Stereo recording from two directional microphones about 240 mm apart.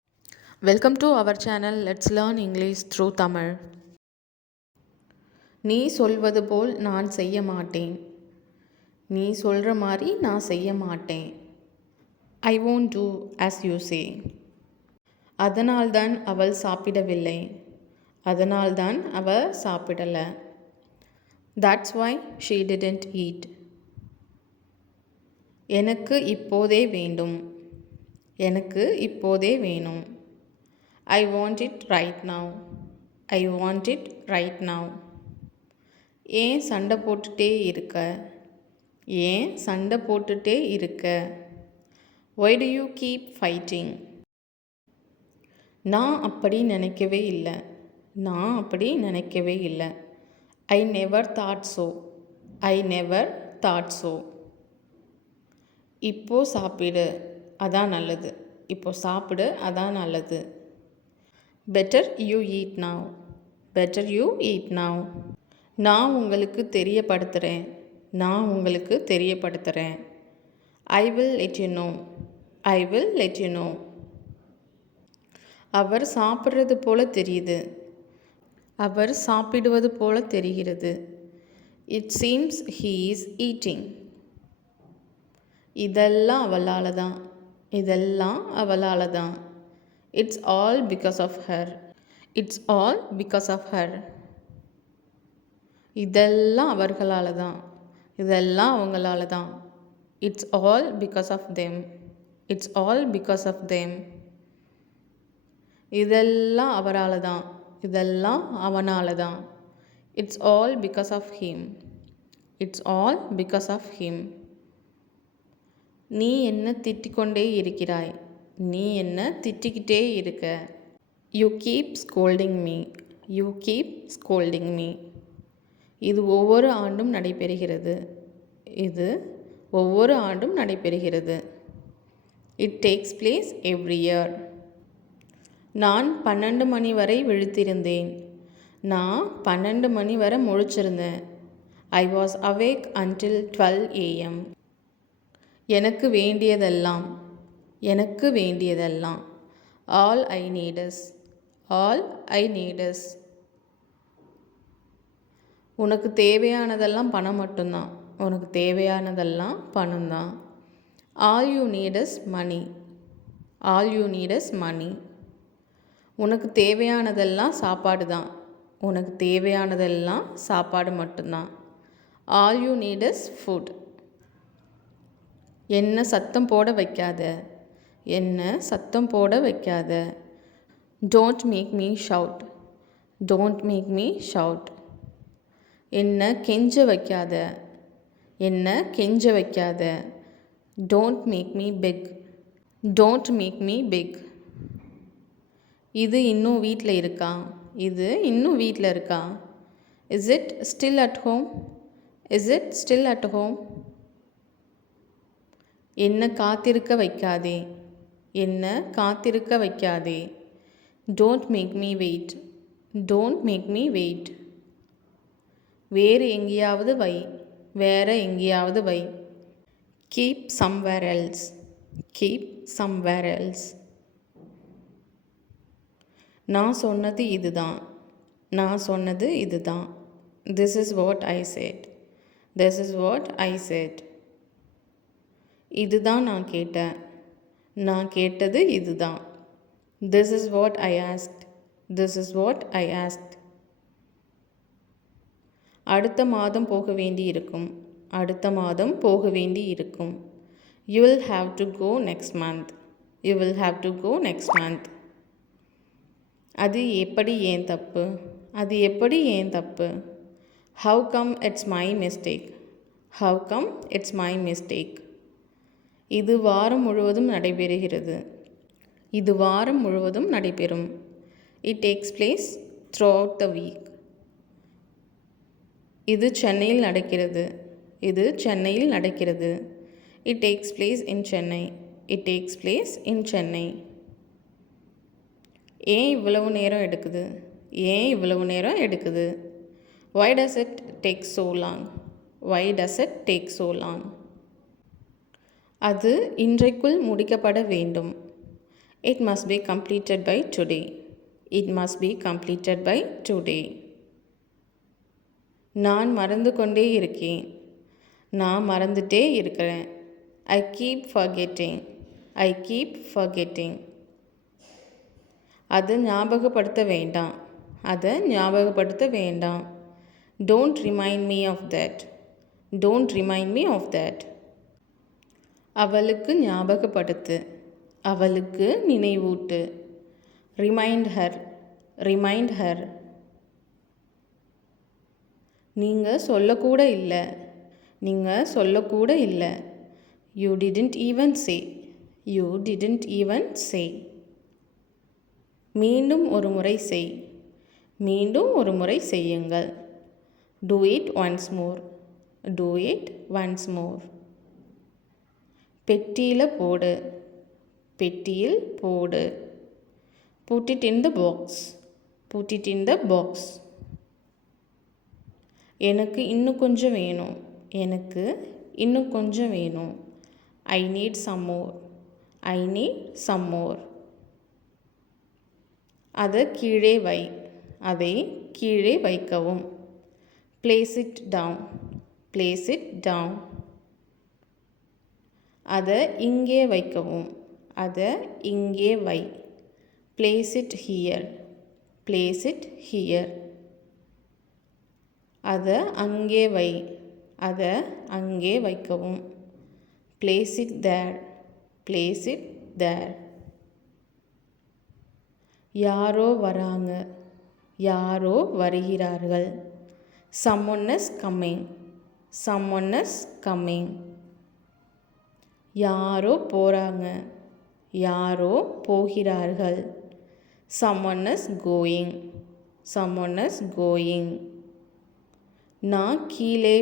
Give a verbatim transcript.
Welcome to our channel. Let's learn English through Tamil. நீ சொல்வது போல் நான் செய்ய மாட்டேன். நீ சொல்ற மாதிரி நான் செய்ய மாட்டேன். I won't do as you say. அதனால்தான் அவள் சாப்பிடவில்லை. அதனால்தான் அவள் சாப்பிடல. That's why she didn't eat. எனக்கு இப்போதே வேண்டும். எனக்கு இப்போதே வேணும். I want it right now. I want it right now. ஏன் சண்டை போட்டுட்டே இருக்க? ஏன் சண்டை போட்டுட்டே இருக்க? Why do you keep fighting? நான் அப்படி நினைக்கவே இல்லை. நான் அப்படி நினைக்கவே இல்லை. I never thought so. I never thought so. இப்போ சாப்பிடு, அதான் நல்லது. இப்போ சாப்பிடு, அதான் நல்லது. Better you eat now. Better you eat now. நான் உங்களுக்கு தெரியப்படுத்துகிறேன். நான் உங்களுக்கு தெரியப்படுத்துகிறேன். I will let you know. I will let you know. அவர் சாப்பிட்றது போல தெரியுது. அவர் சாப்பிடுவது போல தெரிகிறது. It seems he is eating. இதெல்லாம் அவளால் தான். இதெல்லாம் அவளால் தான். It's all because of her. It's all because of her. இதெல்லாம் அவர்களால் தான். இதெல்லாம் அவங்களால தான். It's all because of them. It's all because of them. இதெல்லாம் அவரால் தான். இதெல்லாம் அவனால் தான். It's all because of him. It's all because of him. நீ என்ன திட்டிக்கொண்டே இருக்கிறாய்? நீ என்ன திட்டிக்கிட்டே இருக்க? You keep scolding me. You keep scolding me. இது ஒவ்வொரு ஆண்டும் நடைபெறுகிறது. இது ஒவ்வொரு ஆண்டும் நடைபெறுகிறது. It takes place every year. நான் பன்னெண்டு மணி வரை விழித்திருந்தேன். நான் பன்னெண்டு மணி வரை முழிச்சிருந்தேன். I was awake until twelve a m எனக்கு வேண்டியதெல்லாம். எனக்கு வேண்டியதெல்லாம். All I need is. All I need is. உனக்கு தேவையானதெல்லாம் பணம் மட்டும்தான். உனக்கு தேவையானதெல்லாம் பணம் தான். All you need is money. All you need is money. உனக்கு தேவையானதெல்லாம் சாப்பாடு தான். உனக்கு தேவையானதெல்லாம் சாப்பாடு மட்டும்தான். All you need is food. என்ன சத்தம் போட வைக்காத. என்ன சத்தம் போட வைக்காத. Don't make me shout. Don't make me shout. என்ன கெஞ்ச வைக்காத. என்ன கெஞ்ச வைக்காத. Don't make me beg. Don't make me beg. இது இன்னும் வீட்டில் இருக்கா? இது இன்னும் வீட்டில் இருக்கா? Is it still at home? Is it still at home? என்ன காத்திருக்க வைக்காதே. என்ன காத்திருக்க வைக்காதே. Don't make me wait. Don't make me wait. வேறு எங்கேயாவது வை, வேற எங்கேயாவது வை. Keep somewhere else, keep somewhere else. நான் சொன்னது இதுதான், நான் சொன்னது இதுதான். This is what I said, this is what I said. இதுதான் நான் கேட்டேன், நான் கேட்டது இதுதான். This is what I asked, this is what I asked. அடுத்த மாதம் போக வேண்டி இருக்கும், அடுத்த மாதம் போக வேண்டி இருக்கும். You will have to go next month, you will have to go next month. அது எப்படி ஏன் தப்பு, அது எப்படி ஏன் தப்பு. How come it's my mistake, how come it's my mistake. இது வாரம் முழுவதும் நடைபெறுகிறது, இது வாரம் முழுவதும் நடைபெறும். It takes place throughout the week. இது சென்னையில் நடக்கிறது, இது சென்னையில் நடக்கிறது. It takes place in Chennai, it takes place in Chennai. ஏன் இவ்வளவு நேரம் எடுக்குது, ஏன் இவ்வளவு நேரம் எடுக்குது. Why does it take so long, why does it take so long. அது இன்றைக்குள் முடிக்கப்பட வேண்டும். It must be completed by today, it must be completed by today. நான் மறந்து கொண்டே இருக்கேன், நான் மறந்துட்டே இருக்கிறேன். I keep forgetting, I keep forgetting. அதை ஞாபகப்படுத்த வேண்டாம், அதை ஞாபகப்படுத்த வேண்டாம். Don't remind me of that, don't remind me of that. அவளுக்கு ஞாபகப்படுத்து, அவளுக்கு நினைவூட்டு. Remind her, remind her. நீங்கள் சொல்லக்கூட இல்லை, நீங்கள் சொல்லக்கூட இல்லை. You didn't even say, you didn't even say. மீண்டும் ஒரு முறை செய், மீண்டும் ஒரு முறை செய்யுங்கள். Do it once more, do it once more. பெட்டியில் போடு, பெட்டியில் போடு. Put it in the box, put it in the box. எனக்கு இன்னும் கொஞ்சம் வேணும், எனக்கு இன்னும் கொஞ்சம் வேணும். I need some more, I need some more. அதை கீழே வை, அதை கீழே வைக்கவும். Place it down, place it down. அதை இங்கே வைக்கவும், அதை இங்கே வை. Place it here, place it here. அதை அங்கே வை, அதை அங்கே வைக்கவும். Place it there, place it there. யாரோ வராங்க, யாரோ வருகிறார்கள். Someone is coming, someone is coming. யாரோ போகிறாங்க, யாரோ போகிறார்கள். Someone is going, someone is going. நான் கீழே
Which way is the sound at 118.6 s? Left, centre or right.
Left.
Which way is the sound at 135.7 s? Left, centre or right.
Left.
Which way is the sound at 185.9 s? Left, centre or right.
Left.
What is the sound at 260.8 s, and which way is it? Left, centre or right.
A woman's voice, left.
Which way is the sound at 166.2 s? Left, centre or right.
Left.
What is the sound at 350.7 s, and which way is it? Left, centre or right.
A woman's voice, left.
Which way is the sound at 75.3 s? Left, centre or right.
Left.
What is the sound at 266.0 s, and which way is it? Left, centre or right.
A woman's voice, left.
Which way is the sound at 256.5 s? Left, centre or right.
Left.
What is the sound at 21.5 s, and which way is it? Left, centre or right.
A woman's voice, left.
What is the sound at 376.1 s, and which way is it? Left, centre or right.
A woman's voice, left.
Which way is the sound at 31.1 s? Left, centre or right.
Left.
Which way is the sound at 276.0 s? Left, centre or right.
Left.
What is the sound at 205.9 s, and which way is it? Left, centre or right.
A woman's voice, left.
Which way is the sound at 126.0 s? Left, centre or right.
Left.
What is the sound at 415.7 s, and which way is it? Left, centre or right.
Speech, left.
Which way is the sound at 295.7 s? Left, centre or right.
Left.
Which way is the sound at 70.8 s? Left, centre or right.
Left.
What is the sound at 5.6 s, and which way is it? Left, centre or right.
A woman's voice, left.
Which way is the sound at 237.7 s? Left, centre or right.
Left.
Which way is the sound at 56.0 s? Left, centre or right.
Left.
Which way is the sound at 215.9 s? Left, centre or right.
Left.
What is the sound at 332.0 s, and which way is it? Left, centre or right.
A woman's voice, left.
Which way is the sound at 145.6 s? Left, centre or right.
Left.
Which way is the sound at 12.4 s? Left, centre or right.
Left.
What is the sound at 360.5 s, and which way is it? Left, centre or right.
A woman's voice, left.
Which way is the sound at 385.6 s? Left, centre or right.
Left.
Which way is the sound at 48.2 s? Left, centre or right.
Left.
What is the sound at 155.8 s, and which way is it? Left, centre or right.
A woman's voice, left.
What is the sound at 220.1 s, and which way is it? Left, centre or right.
A woman's voice, left.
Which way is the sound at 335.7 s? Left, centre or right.
Left.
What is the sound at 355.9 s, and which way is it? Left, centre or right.
A woman's voice, left.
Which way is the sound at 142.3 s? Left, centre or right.
Left.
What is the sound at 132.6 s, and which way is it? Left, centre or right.
A woman's voice, left.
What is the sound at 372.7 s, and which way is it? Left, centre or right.
A woman's voice, left.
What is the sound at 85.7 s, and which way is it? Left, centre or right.
A woman's voice, left.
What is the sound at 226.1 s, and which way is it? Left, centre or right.
A woman's voice, left.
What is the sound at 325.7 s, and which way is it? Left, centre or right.
A woman's voice, left.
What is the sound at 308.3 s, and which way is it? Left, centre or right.
A woman's voice, left.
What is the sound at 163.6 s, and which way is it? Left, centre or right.
A woman's voice, left.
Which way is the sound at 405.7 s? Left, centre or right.
Left.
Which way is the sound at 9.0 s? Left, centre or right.
Left.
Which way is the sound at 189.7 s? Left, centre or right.
Left.